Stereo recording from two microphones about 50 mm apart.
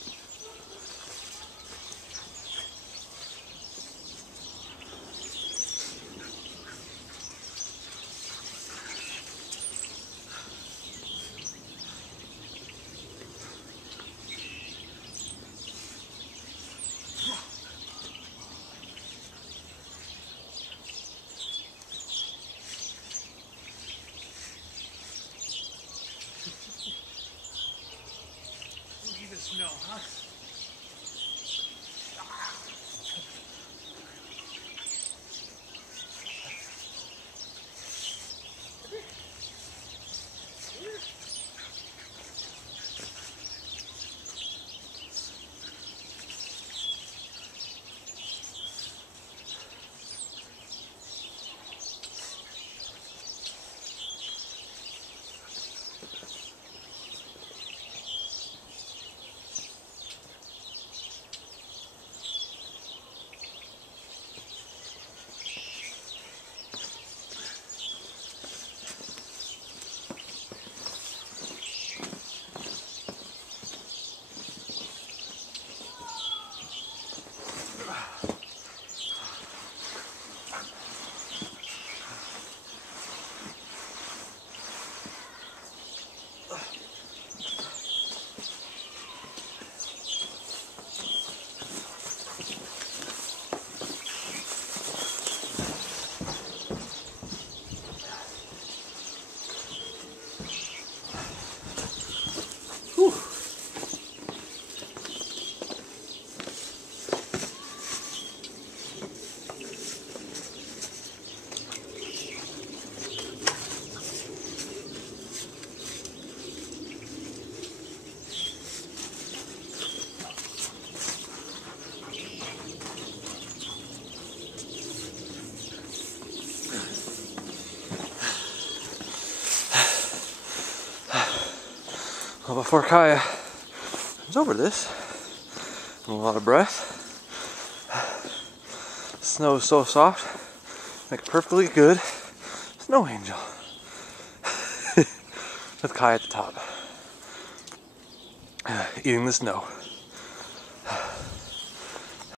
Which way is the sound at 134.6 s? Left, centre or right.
Centre.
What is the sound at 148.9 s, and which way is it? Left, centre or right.
Speech, centre.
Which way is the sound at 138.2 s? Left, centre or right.
Centre.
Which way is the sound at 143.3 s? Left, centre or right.
Centre.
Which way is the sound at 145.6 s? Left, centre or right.
Centre.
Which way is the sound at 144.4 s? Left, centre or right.
Left.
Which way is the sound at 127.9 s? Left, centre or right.
Right.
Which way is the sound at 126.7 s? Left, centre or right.
Right.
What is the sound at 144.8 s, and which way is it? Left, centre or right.
Wheeze, centre.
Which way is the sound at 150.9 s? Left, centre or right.
Left.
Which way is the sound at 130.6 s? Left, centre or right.
Right.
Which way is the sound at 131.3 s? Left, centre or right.
Centre.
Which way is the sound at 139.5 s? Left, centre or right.
Centre.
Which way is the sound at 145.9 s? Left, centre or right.
Left.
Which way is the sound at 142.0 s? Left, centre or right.
Centre.